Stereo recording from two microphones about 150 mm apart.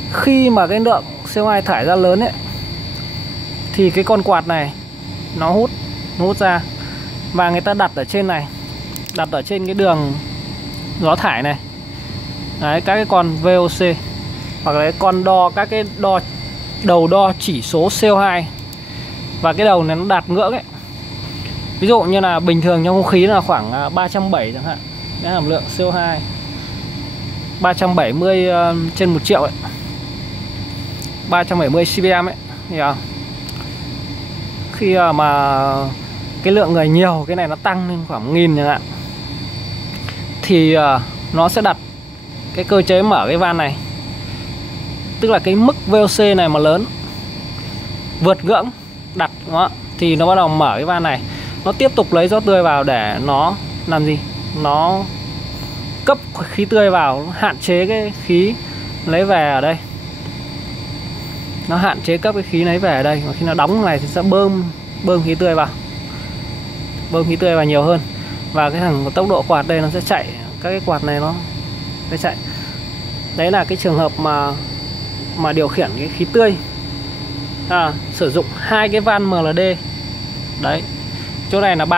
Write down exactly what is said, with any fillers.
Khi mà cái lượng xê o hai thải ra lớn ấy thì cái con quạt này nó hút nó hút ra, và người ta đặt ở trên này, đặt ở trên cái đường gió thải này. Đấy, các cái con vê o xê hoặc là cái con đo, các cái đo đầu đo chỉ số xê o hai, và cái đầu này nó đạt ngưỡng ấy. Ví dụ như là bình thường trong không khí là khoảng ba trăm bảy mươi chẳng hạn, cái hàm lượng xê o hai ba trăm bảy mươi uh, trên một triệu ấy, ba trăm bảy mươi xê pê em ấy, hiểu không? Khi uh, mà cái lượng người nhiều, cái này nó tăng lên khoảng một nghìn chẳng hạn, thì uh, nó sẽ đặt cái cơ chế mở cái van này. Tức là cái mức vê o xê này mà lớn, vượt ngưỡng đặt đó, thì nó bắt đầu mở cái van này. Nó tiếp tục lấy gió tươi vào để nó làm gì? Nó cấp khí tươi vào, nó hạn chế cái khí lấy về ở đây. Nó hạn chế cấp cái khí lấy về ở đây. Và khi nó đóng này thì sẽ bơm bơm khí tươi vào. Bơm khí tươi vào nhiều hơn. Và cái thằng tốc độ quạt đây nó sẽ chạy, các cái quạt này nó sẽ chạy. Đấy là cái trường hợp mà mà điều khiển cái khí tươi. À, sử dụng hai cái van em lờ đê. Đấy. Chỗ này là ba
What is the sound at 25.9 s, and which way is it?
Speech, 30° right (ahead or behind).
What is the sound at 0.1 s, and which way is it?
Speech, 15° right (ahead or behind).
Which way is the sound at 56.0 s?
10° right (ahead or behind).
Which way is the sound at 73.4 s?
10° right (ahead or behind).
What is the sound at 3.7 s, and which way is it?
Speech, 10° right (ahead or behind).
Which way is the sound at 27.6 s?
10° right (ahead or behind).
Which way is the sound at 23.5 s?
25° right (ahead or behind).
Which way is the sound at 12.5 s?
5° right (ahead or behind).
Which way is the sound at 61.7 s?
5° right (ahead or behind).